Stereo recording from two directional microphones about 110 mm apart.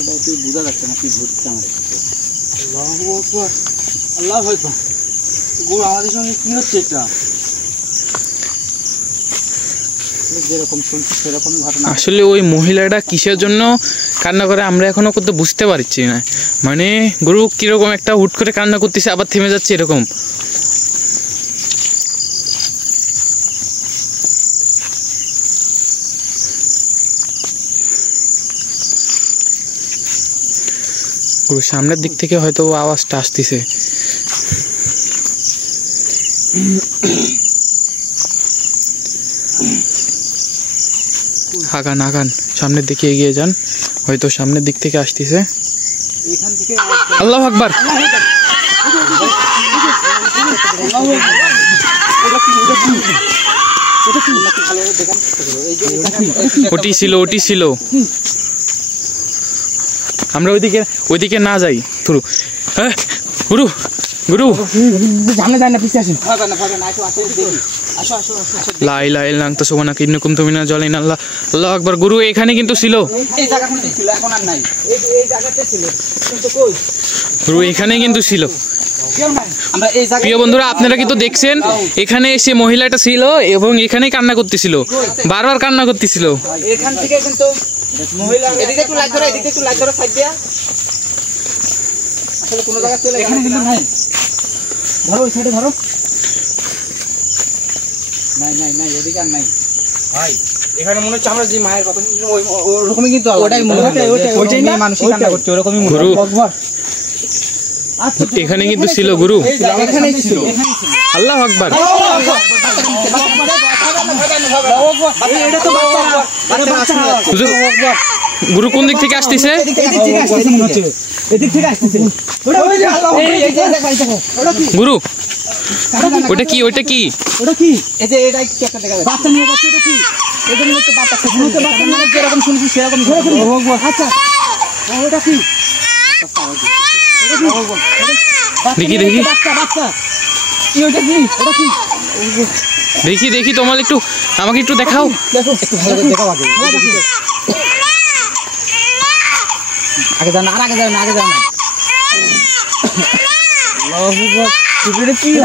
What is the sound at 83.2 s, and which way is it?
Speech, 25° right (ahead or behind).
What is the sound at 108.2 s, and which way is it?
Speech, 25° left (ahead or behind).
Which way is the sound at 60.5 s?
15° right (ahead or behind).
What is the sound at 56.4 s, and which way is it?
Speech, 5° right (ahead or behind).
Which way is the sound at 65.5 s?
90° right.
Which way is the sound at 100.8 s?
10° right (ahead or behind).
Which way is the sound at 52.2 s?
20° right (ahead or behind).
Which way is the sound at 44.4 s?
20° left (ahead or behind).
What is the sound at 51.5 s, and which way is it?
Speech, 10° left (ahead or behind).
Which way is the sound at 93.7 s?
25° right (ahead or behind).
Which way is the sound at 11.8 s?
Centre (ahead or behind).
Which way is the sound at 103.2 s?
30° right (ahead or behind).